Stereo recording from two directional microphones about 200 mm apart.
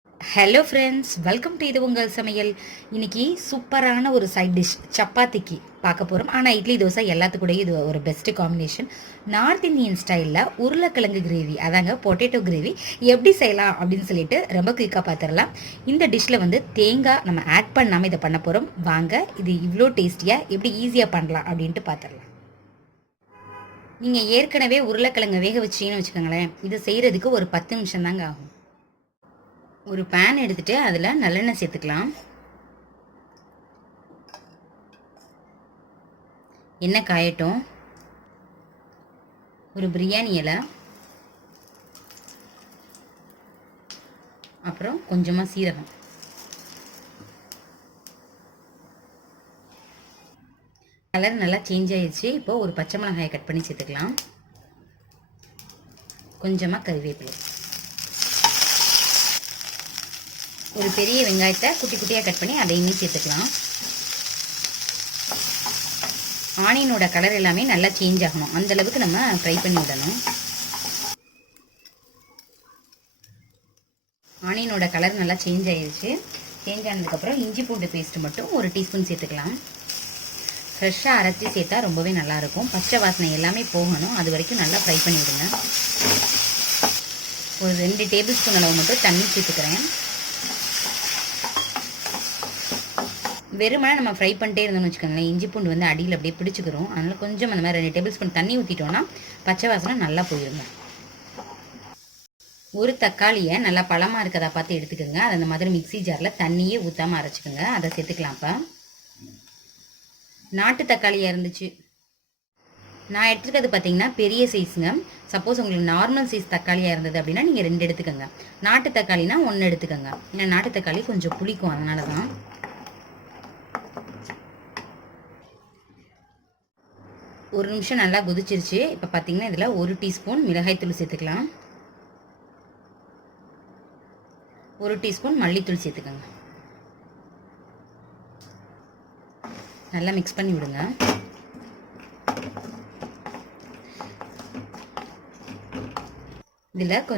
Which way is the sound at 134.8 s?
50° right (ahead or behind).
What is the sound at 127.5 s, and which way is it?
Speech, 50° right (ahead or behind).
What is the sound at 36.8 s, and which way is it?
A woman's voice, 50° right (ahead or behind).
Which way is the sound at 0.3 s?
50° right (ahead or behind).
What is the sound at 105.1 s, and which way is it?
A woman's voice, 45° right (ahead or behind).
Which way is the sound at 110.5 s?
45° right (ahead or behind).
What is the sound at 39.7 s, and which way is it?
A woman's voice, 50° right (ahead or behind).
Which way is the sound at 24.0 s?
45° right (ahead or behind).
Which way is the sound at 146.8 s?
45° right (ahead or behind).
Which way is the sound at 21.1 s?
45° right (ahead or behind).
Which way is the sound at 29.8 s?
55° right (ahead or behind).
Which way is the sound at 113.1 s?
50° right (ahead or behind).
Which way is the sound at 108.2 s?
45° right (ahead or behind).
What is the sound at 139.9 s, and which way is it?
Speech, 50° right (ahead or behind).